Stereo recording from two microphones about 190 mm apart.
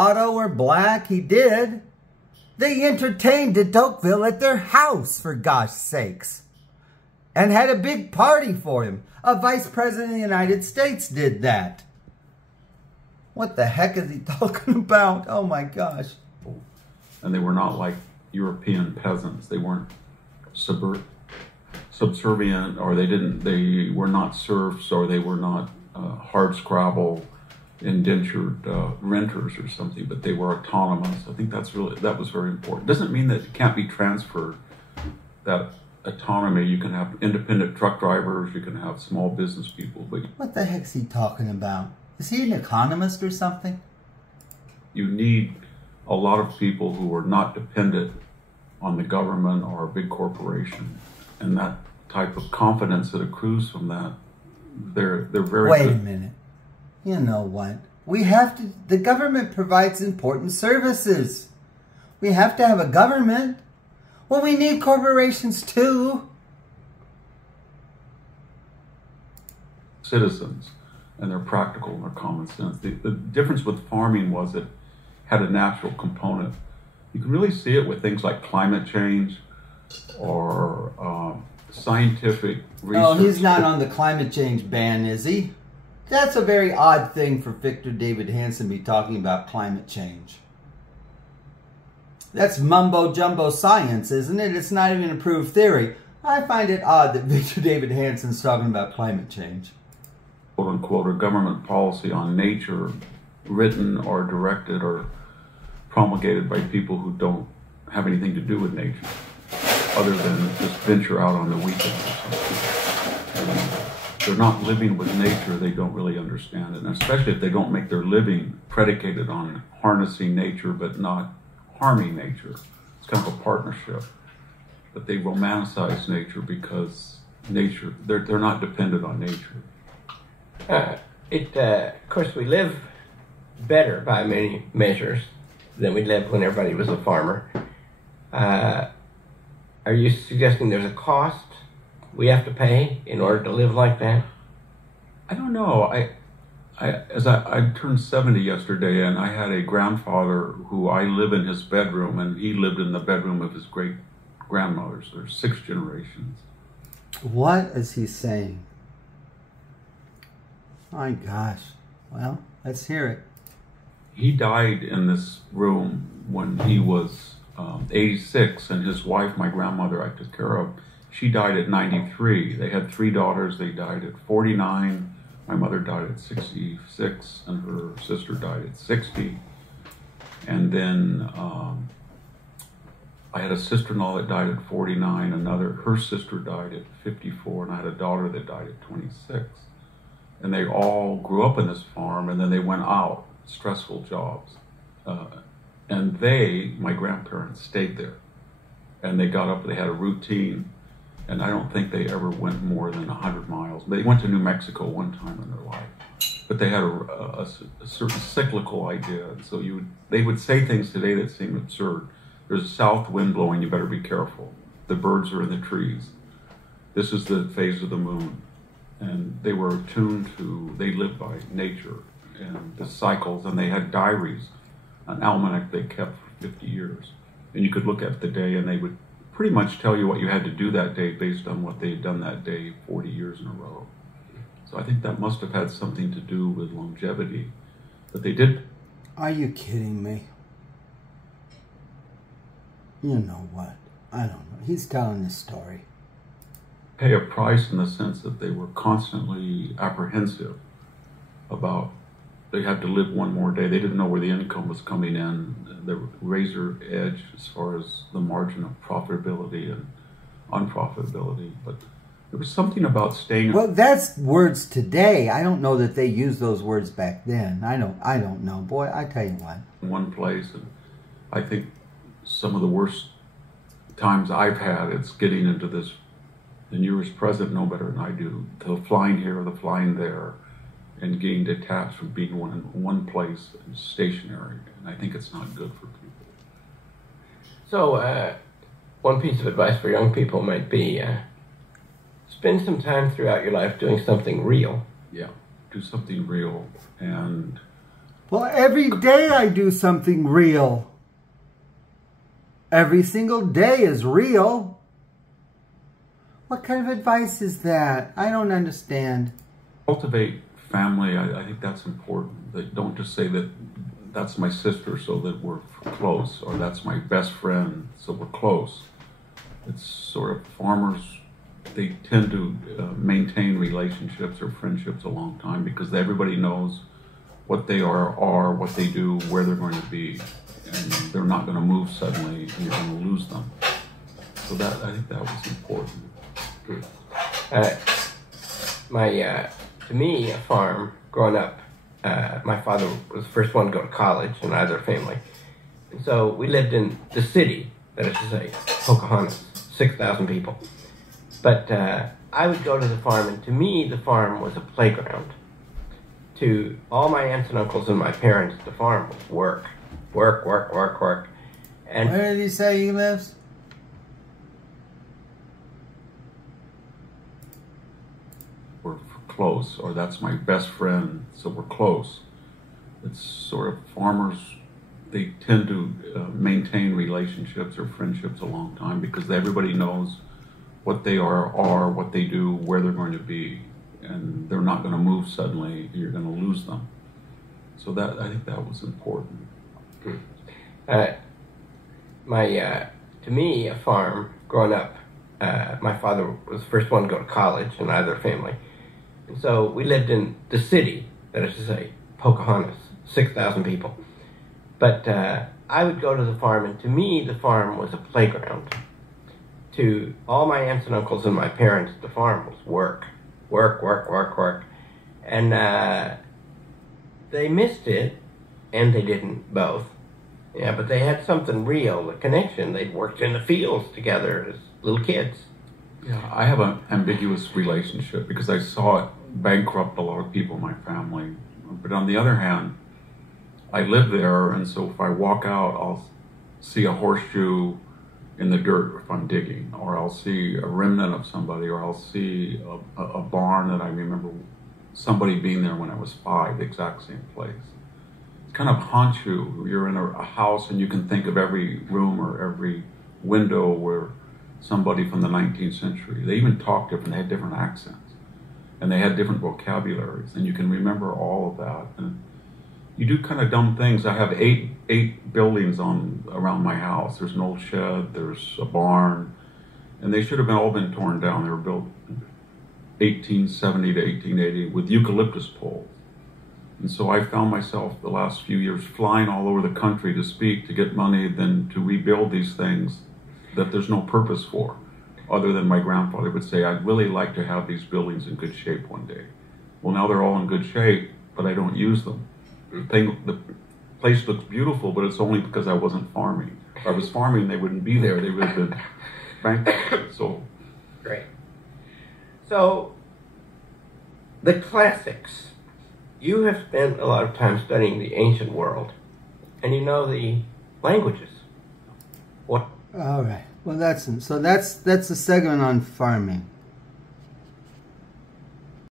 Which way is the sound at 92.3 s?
20° right (ahead or behind).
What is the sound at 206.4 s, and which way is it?
Speech, 10° left (ahead or behind).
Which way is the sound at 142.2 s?
10° left (ahead or behind).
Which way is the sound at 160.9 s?
10° right (ahead or behind).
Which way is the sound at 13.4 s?
20° right (ahead or behind).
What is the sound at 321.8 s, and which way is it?
Speech, 10° left (ahead or behind).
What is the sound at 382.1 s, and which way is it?
Speech, 10° left (ahead or behind).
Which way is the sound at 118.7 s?
10° left (ahead or behind).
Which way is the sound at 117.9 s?
10° left (ahead or behind).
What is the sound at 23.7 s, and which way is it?
Speech, 10° left (ahead or behind).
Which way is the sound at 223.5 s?
10° left (ahead or behind).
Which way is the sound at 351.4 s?
10° left (ahead or behind).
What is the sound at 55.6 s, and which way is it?
Speech, 15° right (ahead or behind).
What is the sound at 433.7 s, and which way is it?
Speech, 10° left (ahead or behind).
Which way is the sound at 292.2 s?
10° left (ahead or behind).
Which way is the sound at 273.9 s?
10° left (ahead or behind).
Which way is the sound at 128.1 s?
10° left (ahead or behind).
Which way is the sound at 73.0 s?
10° left (ahead or behind).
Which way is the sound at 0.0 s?
15° right (ahead or behind).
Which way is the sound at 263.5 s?
15° right (ahead or behind).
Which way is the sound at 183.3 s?
10° left (ahead or behind).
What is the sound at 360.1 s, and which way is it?
Speech, 10° left (ahead or behind).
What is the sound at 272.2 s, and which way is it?
Speech, 10° left (ahead or behind).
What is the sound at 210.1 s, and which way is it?
Speech, 10° left (ahead or behind).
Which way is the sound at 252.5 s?
10° left (ahead or behind).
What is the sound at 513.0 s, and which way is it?
Speech, 5° right (ahead or behind).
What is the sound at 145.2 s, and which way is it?
Speech, 10° left (ahead or behind).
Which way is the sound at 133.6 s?
10° left (ahead or behind).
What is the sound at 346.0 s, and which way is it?
Speech, 10° left (ahead or behind).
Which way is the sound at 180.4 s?
10° left (ahead or behind).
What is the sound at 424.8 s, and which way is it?
Speech, 10° left (ahead or behind).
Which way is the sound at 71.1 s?
10° left (ahead or behind).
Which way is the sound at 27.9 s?
10° left (ahead or behind).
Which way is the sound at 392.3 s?
10° left (ahead or behind).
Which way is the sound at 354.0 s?
10° left (ahead or behind).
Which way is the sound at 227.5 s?
10° left (ahead or behind).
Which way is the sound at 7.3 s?
10° right (ahead or behind).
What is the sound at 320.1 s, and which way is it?
Speech, 10° left (ahead or behind).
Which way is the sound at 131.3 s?
10° left (ahead or behind).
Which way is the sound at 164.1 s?
10° left (ahead or behind).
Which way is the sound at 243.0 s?
15° right (ahead or behind).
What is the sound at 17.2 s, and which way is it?
Speech, 10° left (ahead or behind).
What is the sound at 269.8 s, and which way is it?
Speech, 10° left (ahead or behind).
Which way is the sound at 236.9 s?
10° left (ahead or behind).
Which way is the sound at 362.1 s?
20° right (ahead or behind).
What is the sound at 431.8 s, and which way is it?
Speech, 10° left (ahead or behind).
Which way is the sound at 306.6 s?
10° right (ahead or behind).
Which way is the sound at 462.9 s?
10° left (ahead or behind).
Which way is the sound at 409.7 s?
10° left (ahead or behind).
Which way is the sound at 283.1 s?
10° left (ahead or behind).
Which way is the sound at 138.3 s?
10° left (ahead or behind).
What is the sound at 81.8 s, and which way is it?
Speech, 10° left (ahead or behind).